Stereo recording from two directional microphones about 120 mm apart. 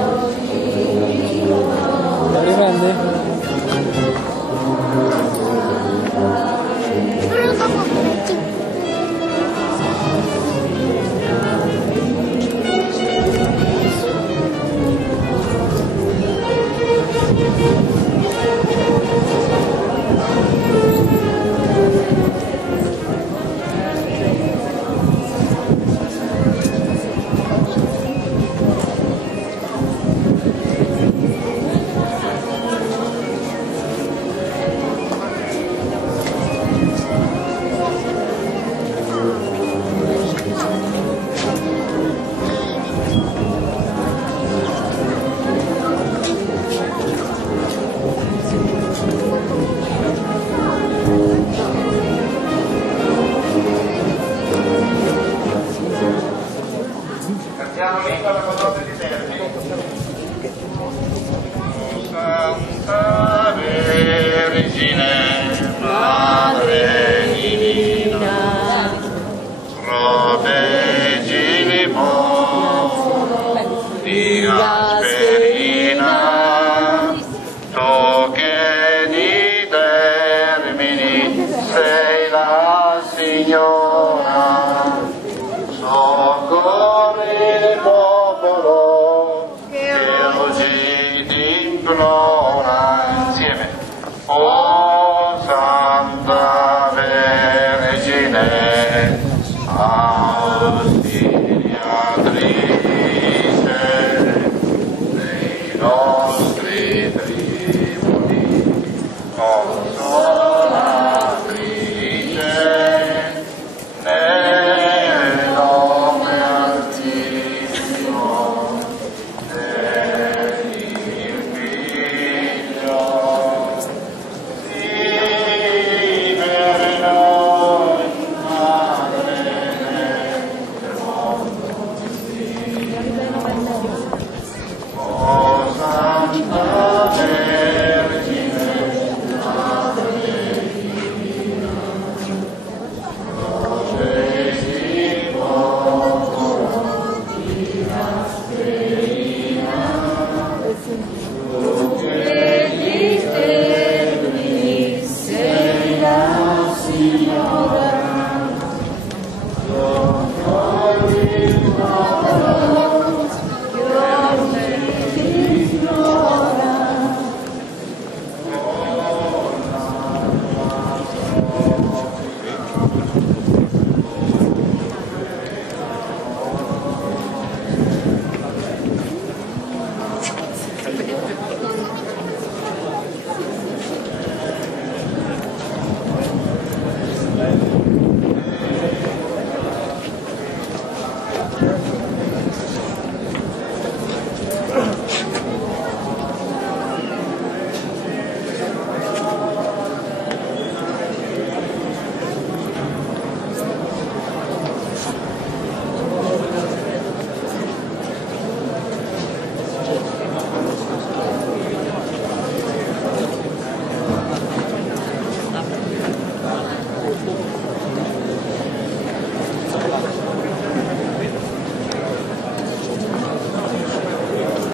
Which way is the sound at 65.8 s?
Centre (ahead or behind).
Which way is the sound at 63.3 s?
Centre (ahead or behind).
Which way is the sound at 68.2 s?
10° left (ahead or behind).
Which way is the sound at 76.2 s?
10° left (ahead or behind).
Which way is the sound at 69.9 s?
Centre (ahead or behind).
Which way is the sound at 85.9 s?
40° left (ahead or behind).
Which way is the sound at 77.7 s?
10° left (ahead or behind).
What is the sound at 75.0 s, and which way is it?
Mantra, 5° left (ahead or behind).